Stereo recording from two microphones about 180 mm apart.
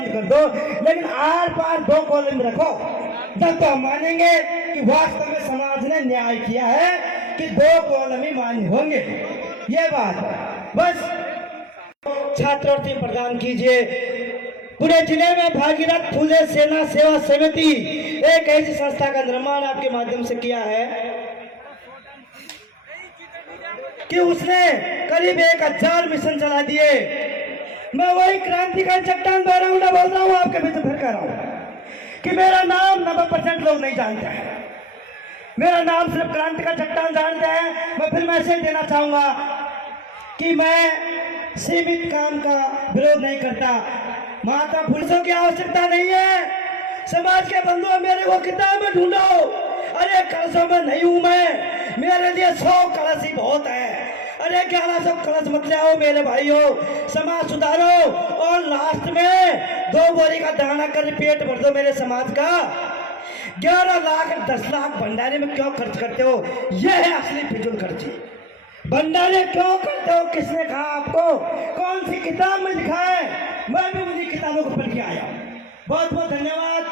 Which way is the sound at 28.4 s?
25° left (ahead or behind).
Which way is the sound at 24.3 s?
75° left (ahead or behind).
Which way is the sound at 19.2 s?
65° left (ahead or behind).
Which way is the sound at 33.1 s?
10° right (ahead or behind).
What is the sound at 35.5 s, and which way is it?
A man's voice, 5° right (ahead or behind).